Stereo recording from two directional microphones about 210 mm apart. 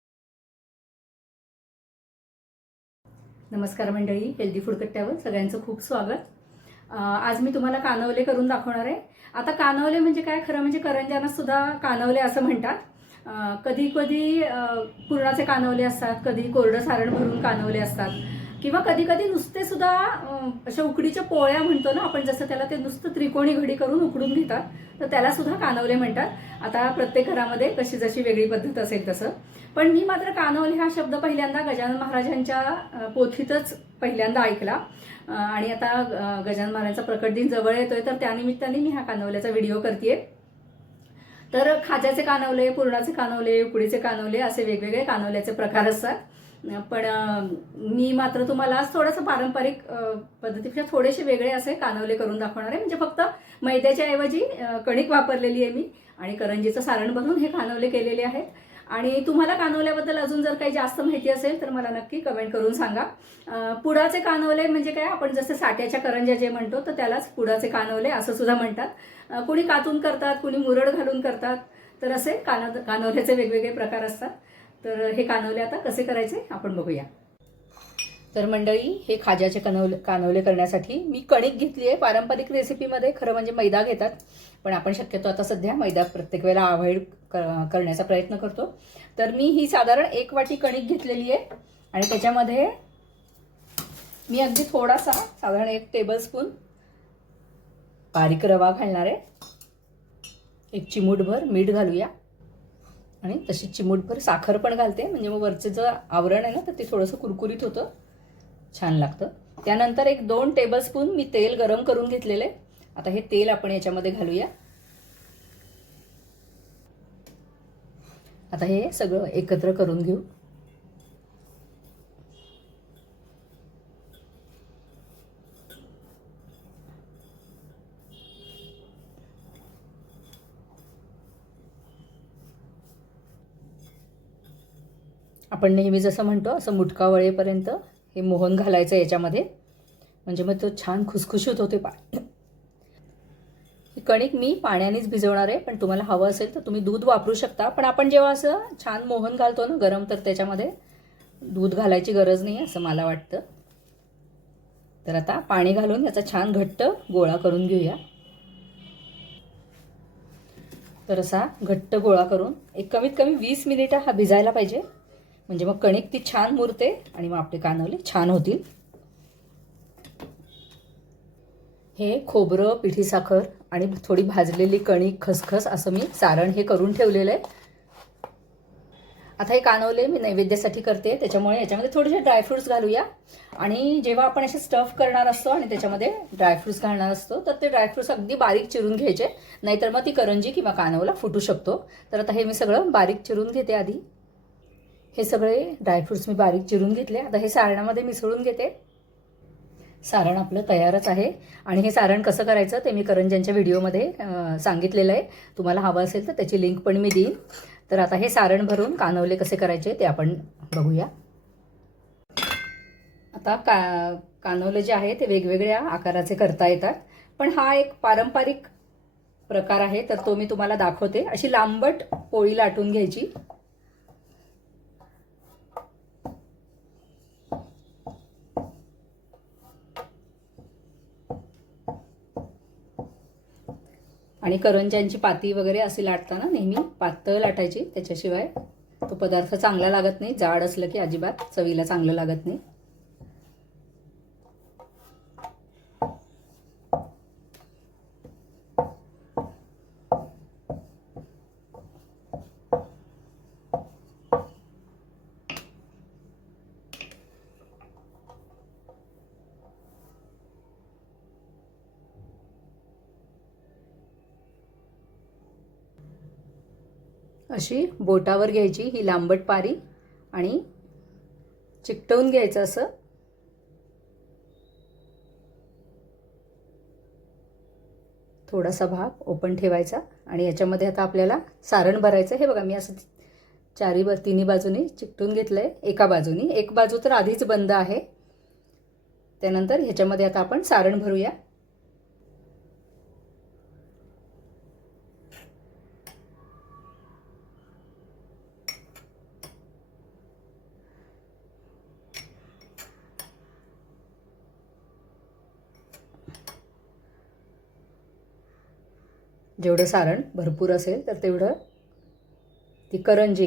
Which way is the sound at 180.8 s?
25° right (ahead or behind).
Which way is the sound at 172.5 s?
20° right (ahead or behind).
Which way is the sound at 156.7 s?
25° right (ahead or behind).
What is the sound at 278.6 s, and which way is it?
A woman's voice, 15° right (ahead or behind).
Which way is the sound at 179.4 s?
20° right (ahead or behind).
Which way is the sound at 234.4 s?
20° right (ahead or behind).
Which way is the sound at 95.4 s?
30° right (ahead or behind).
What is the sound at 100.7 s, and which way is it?
Speech, 25° right (ahead or behind).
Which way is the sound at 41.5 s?
10° left (ahead or behind).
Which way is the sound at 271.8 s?
20° right (ahead or behind).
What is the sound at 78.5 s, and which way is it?
Speech, 30° right (ahead or behind).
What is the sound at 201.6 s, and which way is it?
A woman's voice, 10° right (ahead or behind).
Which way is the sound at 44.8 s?
10° left (ahead or behind).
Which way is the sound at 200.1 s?
25° right (ahead or behind).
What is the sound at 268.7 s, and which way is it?
A woman's voice, 15° right (ahead or behind).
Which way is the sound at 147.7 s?
30° right (ahead or behind).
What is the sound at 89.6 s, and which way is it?
Speech, 25° right (ahead or behind).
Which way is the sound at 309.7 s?
10° right (ahead or behind).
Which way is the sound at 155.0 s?
25° right (ahead or behind).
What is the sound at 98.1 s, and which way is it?
A woman's voice, 30° right (ahead or behind).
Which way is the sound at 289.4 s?
25° right (ahead or behind).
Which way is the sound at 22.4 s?
10° left (ahead or behind).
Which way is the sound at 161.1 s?
20° right (ahead or behind).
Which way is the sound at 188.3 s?
20° right (ahead or behind).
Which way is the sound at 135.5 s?
25° right (ahead or behind).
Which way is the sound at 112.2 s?
30° right (ahead or behind).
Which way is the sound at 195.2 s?
15° right (ahead or behind).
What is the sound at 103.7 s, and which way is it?
Speech, 20° right (ahead or behind).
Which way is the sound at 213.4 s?
20° right (ahead or behind).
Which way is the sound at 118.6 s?
20° right (ahead or behind).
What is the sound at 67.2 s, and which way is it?
A woman's voice, 10° left (ahead or behind).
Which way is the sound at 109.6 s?
25° right (ahead or behind).